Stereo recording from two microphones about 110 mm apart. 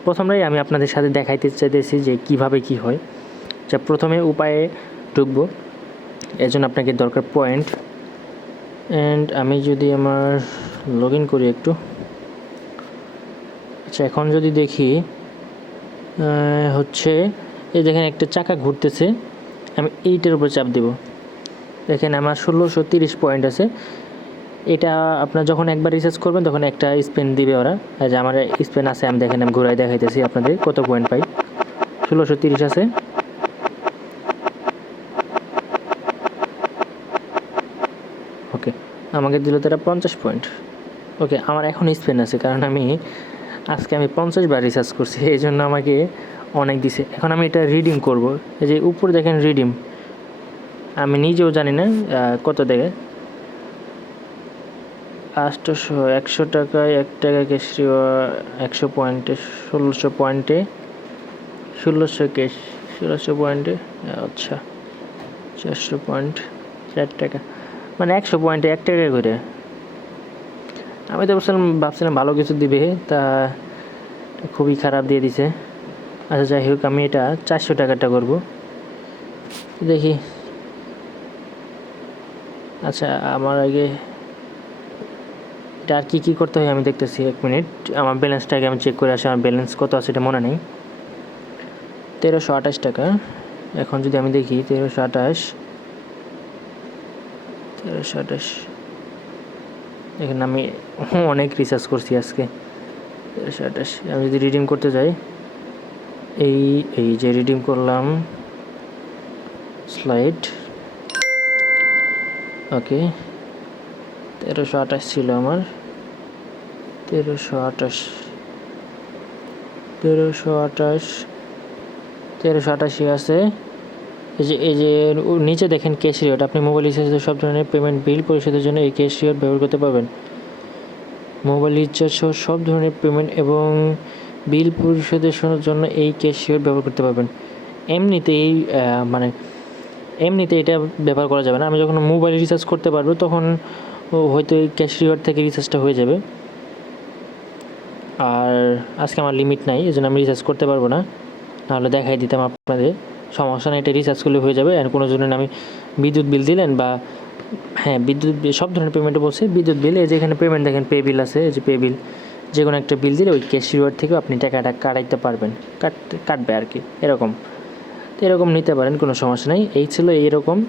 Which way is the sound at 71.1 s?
20° left (ahead or behind).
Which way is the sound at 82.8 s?
35° left (ahead or behind).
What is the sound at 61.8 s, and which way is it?
Speech, 15° left (ahead or behind).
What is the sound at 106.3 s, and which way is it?
Speech, 25° left (ahead or behind).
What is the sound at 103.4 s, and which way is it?
Speech, 25° left (ahead or behind).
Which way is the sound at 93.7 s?
30° left (ahead or behind).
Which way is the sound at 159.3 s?
30° left (ahead or behind).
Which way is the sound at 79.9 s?
40° left (ahead or behind).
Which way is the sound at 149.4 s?
50° left (ahead or behind).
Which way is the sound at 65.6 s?
15° left (ahead or behind).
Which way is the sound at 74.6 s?
30° left (ahead or behind).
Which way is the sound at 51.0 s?
10° left (ahead or behind).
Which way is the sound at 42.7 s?
35° left (ahead or behind).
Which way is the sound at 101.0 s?
10° left (ahead or behind).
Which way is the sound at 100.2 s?
30° left (ahead or behind).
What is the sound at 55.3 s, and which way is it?
Speech, 20° left (ahead or behind).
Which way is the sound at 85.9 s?
35° left (ahead or behind).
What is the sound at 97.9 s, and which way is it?
Speech, 20° left (ahead or behind).